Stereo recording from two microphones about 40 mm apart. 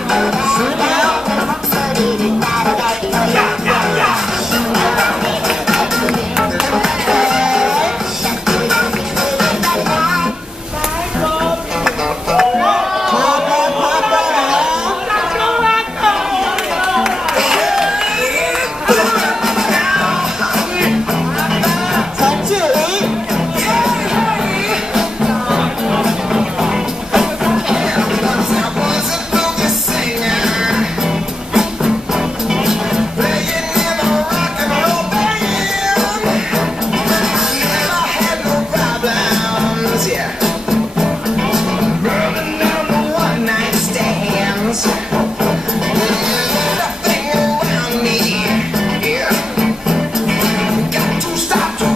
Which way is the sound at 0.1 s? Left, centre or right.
Centre.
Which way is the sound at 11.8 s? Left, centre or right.
Centre.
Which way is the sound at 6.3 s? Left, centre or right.
Centre.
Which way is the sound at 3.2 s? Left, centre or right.
Centre.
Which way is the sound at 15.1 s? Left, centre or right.
Centre.